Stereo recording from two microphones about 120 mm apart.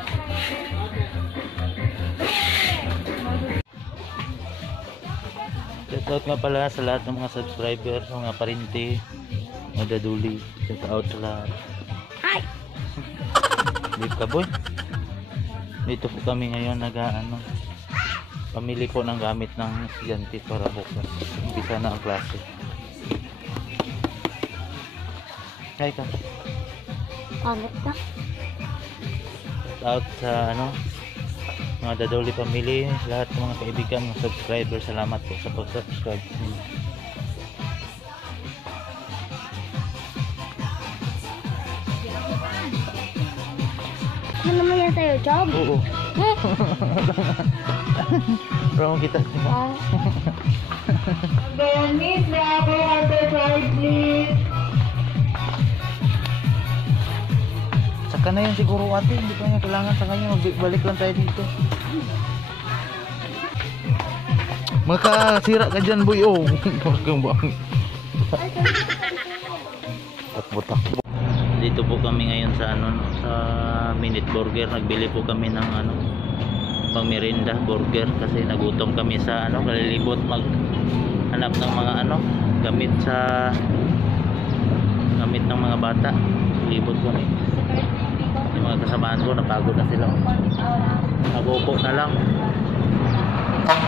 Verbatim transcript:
Shoutout nga pala sa lahat ng mga subscribers, mga parinti, mga daduli. Shoutout sa lahat. Hi! Live ka boy. Dito po kami ngayon nag-ano, pamili po ng gamit ng estudyante para bukas umpisa na ang klase. Hi ka. Alat ka. Shoutout sa ano, mga daduli family, lahat ng mga kaibigan, mga subscriber, salamat po sa pag-subscribe. Ano naman yan tayo, job? Oo. Parang kita siya. Miss na ako, after five please. Saka na yan siguro ate, hindi pa niya kailangan sa kanya, magbalik lang tayo dito. Makasira ka dyan boy, oh. Parang bang takbo-takbo. Dito po kami ngayon sa ano, sa Minute Burger. Nagbili po kami ng ano, pang merienda burger kasi nagutom kami sa ano, kalilibot mag hanap ng mga ano, gamit sa gamit ng mga bata. Libot kami. Yung mga kasamaan ko napagod na sila. Nagupo na lang.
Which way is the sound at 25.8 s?
25° left (ahead or behind).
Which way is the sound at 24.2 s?
40° right (ahead or behind).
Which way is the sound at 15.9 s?
Centre (ahead or behind).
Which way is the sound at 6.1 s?
Centre (ahead or behind).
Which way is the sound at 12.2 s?
20° right (ahead or behind).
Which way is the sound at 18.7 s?
Centre (ahead or behind).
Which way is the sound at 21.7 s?
10° left (ahead or behind).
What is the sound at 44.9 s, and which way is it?
Speech, 90° left.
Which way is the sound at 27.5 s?
40° right (ahead or behind).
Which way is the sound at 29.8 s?
Centre (ahead or behind).